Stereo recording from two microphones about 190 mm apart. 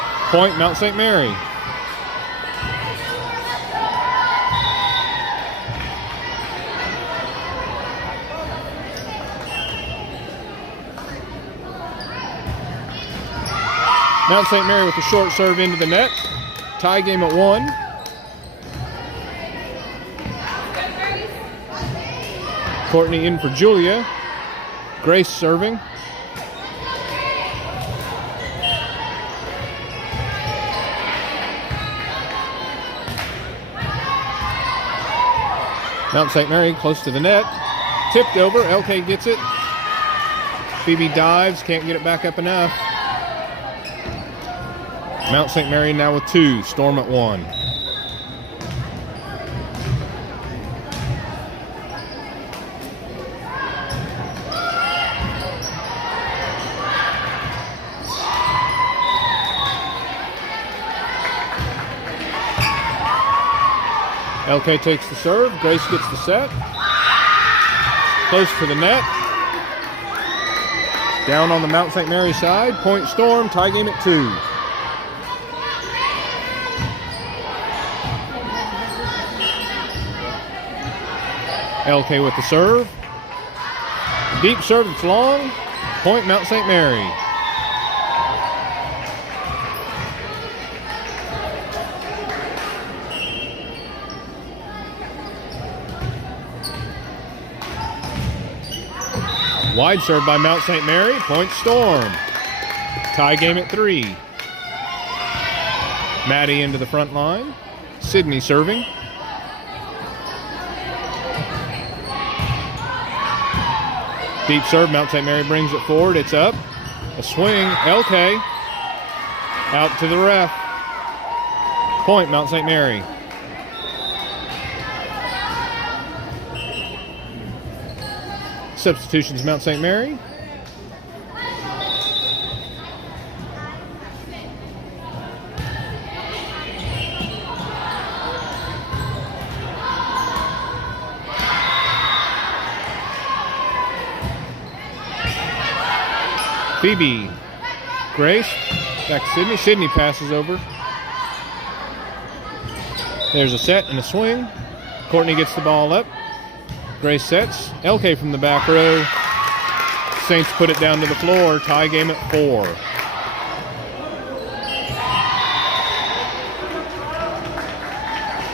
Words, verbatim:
Point, Mount Saint Mary. Mount Saint Mary with a short serve into the net. Tie game at one. Courtney in for Julia. Grace serving. Mount Saint Mary close to the net. Tipped over. L K gets it. Phoebe dives. Can't get it back up enough. Mount Saint Mary now with two. Storm at one. L K takes the serve. Grace gets the set. Close to the net. Down on the Mount Saint Mary side. Point Storm. Tie game at two. L K with the serve. Deep serve that's long. Point Mount Saint Mary. Wide serve by Mount Saint Mary. Point Storm. Tie game at three. Maddie into the front line. Sydney serving. Deep serve. Mount Saint Mary brings it forward. It's up. A swing. L K. Out to the ref. Point Mount Saint Mary. Substitutions Mount Saint Mary. Phoebe. Grace. Back to Sydney. Sydney passes over. There's a set and a swing. Courtney gets the ball up. Grace sets. L K from the back row. Saints put it down to the floor. Tie game at four.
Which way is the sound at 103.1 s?
35° right (ahead or behind).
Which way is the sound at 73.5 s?
20° right (ahead or behind).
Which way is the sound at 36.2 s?
30° right (ahead or behind).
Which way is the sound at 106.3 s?
45° right (ahead or behind).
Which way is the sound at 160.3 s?
45° right (ahead or behind).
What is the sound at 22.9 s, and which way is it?
Speech, 35° right (ahead or behind).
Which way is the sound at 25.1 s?
35° right (ahead or behind).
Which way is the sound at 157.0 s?
40° right (ahead or behind).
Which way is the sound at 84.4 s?
30° right (ahead or behind).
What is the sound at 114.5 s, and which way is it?
Speech, 40° right (ahead or behind).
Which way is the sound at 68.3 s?
30° right (ahead or behind).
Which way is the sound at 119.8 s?
40° right (ahead or behind).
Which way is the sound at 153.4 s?
40° right (ahead or behind).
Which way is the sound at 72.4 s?
45° right (ahead or behind).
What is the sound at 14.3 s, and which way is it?
Speech, 35° right (ahead or behind).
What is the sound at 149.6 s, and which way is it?
Speech, 40° right (ahead or behind).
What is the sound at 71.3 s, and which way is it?
Speech, 15° right (ahead or behind).